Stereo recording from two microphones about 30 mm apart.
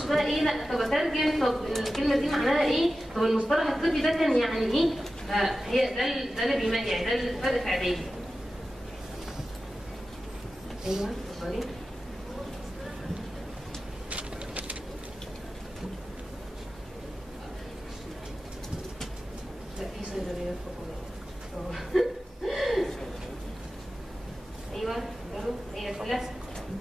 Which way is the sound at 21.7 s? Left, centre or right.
Centre.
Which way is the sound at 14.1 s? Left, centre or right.
Right.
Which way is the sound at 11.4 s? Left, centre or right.
Centre.